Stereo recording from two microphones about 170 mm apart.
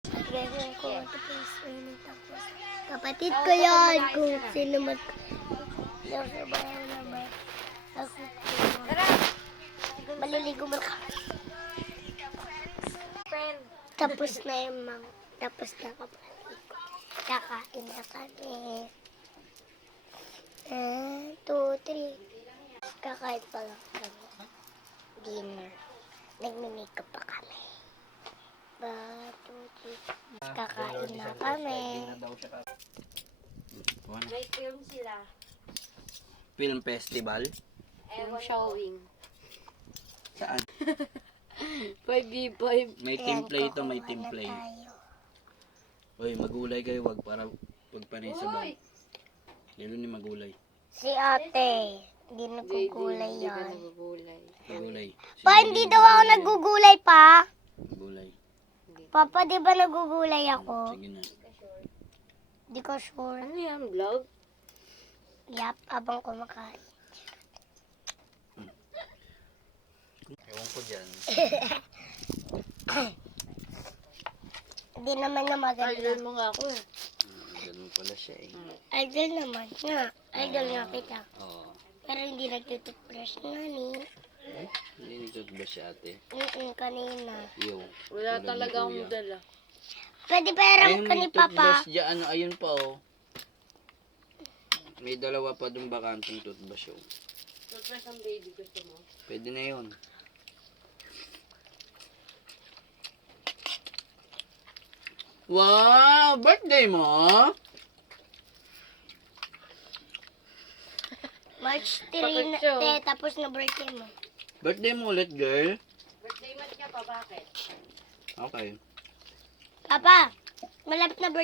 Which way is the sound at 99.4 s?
60° left (ahead or behind).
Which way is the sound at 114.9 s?
55° left (ahead or behind).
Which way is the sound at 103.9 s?
35° left (ahead or behind).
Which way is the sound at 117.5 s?
35° left (ahead or behind).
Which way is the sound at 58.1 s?
30° left (ahead or behind).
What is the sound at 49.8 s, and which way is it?
Speech, 35° left (ahead or behind).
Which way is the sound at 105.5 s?
75° left (ahead or behind).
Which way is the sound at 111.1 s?
30° left (ahead or behind).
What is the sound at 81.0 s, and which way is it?
Speech, 30° left (ahead or behind).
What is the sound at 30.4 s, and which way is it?
Speech, 10° left (ahead or behind).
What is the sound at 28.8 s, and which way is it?
Speech, 5° left (ahead or behind).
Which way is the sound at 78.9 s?
40° left (ahead or behind).